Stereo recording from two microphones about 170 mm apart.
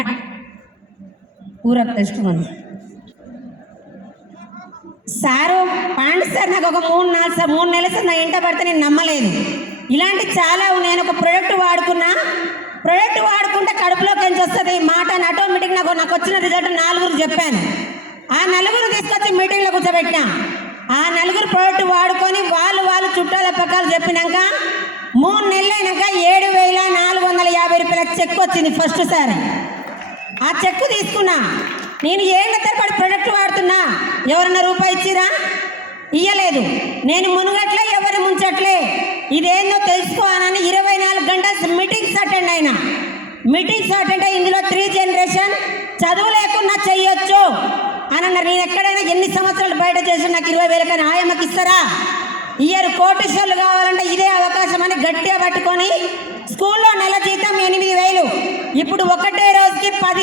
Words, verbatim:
ఊరంతా ఇష్టం ఉంది. సారు పాండి సార్ నాకు ఒక మూడు నాలుగు మూడు నెలల సార్ నా ఇంట పడితే నేను నమ్మలేదు. ఇలాంటి చాలా నేను ఒక ప్రోడక్ట్ వాడుకున్నా, ప్రోడక్ట్ వాడుకుంటే కడుపులోకి ఎంచి వస్తుంది ఈ మాట అని ఆటోమేటిక్ నాకు నాకు వచ్చిన రిజల్ట్ నాలుగురు చెప్పాను. ఆ నలుగురు తీసుకొచ్చి మీటింగ్లో కూర్చోబెట్టినా. ఆ నలుగురు ప్రోడక్ట్ వాడుకొని వాళ్ళు వాళ్ళు చుట్టాల పక్కలు చెప్పినాక మూడు నెలలు అయినాక ఏడు వేల నాలుగు వందల యాభై రూపాయల చెక్ వచ్చింది ఫస్ట్ సారి. ఆ చెక్కు తీసుకున్నా. నేను ఏళ్ళ తరబడి ప్రొడక్ట్ వాడుతున్నా, ఎవరన్నా రూపాయి ఇచ్చిరా? ఇయ్యలేదు. నేను మునుగట్లే ఎవరు ముంచట్లే, ఇదేందో తెలుసుకోవాలని ఇరవై నాలుగు గంటల మీటింగ్స్ అటెండ్ అయినా. మీటింగ్స్ అటెండ్ అయ్యి ఇందులో త్రీ జనరేషన్ చదువు లేకున్నా చెయ్యొచ్చు అని అన్నారు. నేను ఎక్కడైనా ఎన్ని సంవత్సరాలు బయట చేసి నాకు ఇరవై వేల కానీ ఆయమ్మకి ఇస్తారా? ఇయ్యరు. కోటీశ్వర్లు కావాలంటే ఇదే అవకాశం అని గట్టిగా పట్టుకొని స్కూల్లో నెల జీతం ఎనిమిది వేలు ఇప్పుడు ఒకటే రోజుకి పది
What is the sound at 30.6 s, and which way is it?
A woman's voice, 35° right (ahead or behind).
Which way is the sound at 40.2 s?
35° right (ahead or behind).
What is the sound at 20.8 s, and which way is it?
A woman's voice, 35° right (ahead or behind).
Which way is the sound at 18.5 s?
35° right (ahead or behind).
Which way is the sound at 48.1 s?
35° right (ahead or behind).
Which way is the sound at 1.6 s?
40° right (ahead or behind).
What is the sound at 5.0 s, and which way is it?
A woman's voice, 35° right (ahead or behind).